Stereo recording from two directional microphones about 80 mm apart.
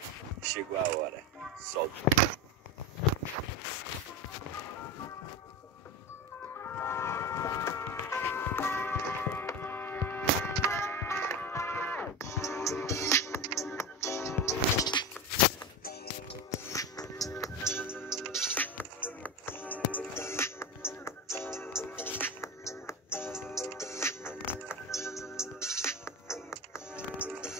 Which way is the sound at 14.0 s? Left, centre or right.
Left.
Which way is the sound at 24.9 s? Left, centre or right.
Left.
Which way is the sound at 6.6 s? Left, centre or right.
Left.